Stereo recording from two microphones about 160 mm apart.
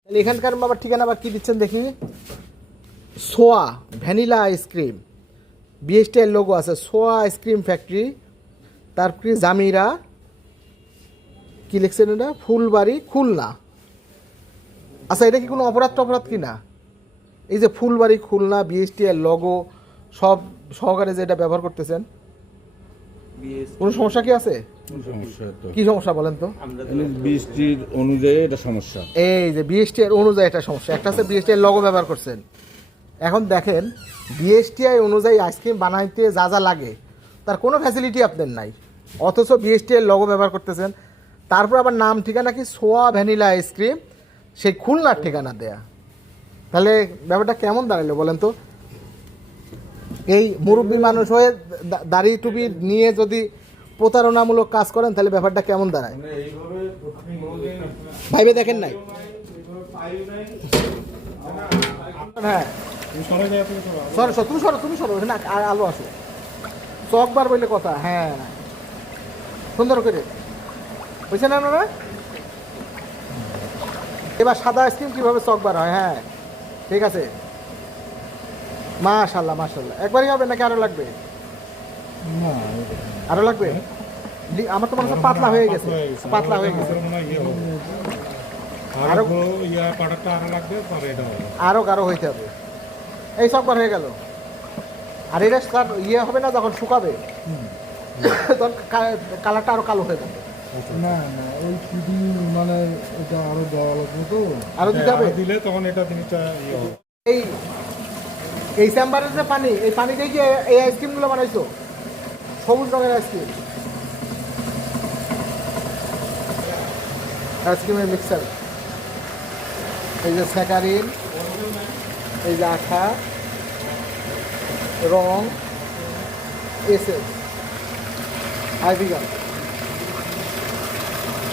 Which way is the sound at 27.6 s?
50° left (ahead or behind).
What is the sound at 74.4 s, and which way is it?
Speech, 5° right (ahead or behind).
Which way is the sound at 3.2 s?
40° left (ahead or behind).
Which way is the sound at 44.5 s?
30° left (ahead or behind).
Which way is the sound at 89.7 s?
90° left.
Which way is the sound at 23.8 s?
10° left (ahead or behind).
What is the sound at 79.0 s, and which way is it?
Speech, 10° right (ahead or behind).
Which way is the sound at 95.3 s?
5° right (ahead or behind).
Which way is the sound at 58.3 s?
35° left (ahead or behind).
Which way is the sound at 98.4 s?
10° right (ahead or behind).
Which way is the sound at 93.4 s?
10° right (ahead or behind).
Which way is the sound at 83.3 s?
5° right (ahead or behind).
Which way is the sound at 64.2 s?
Centre (ahead or behind).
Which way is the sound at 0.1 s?
35° left (ahead or behind).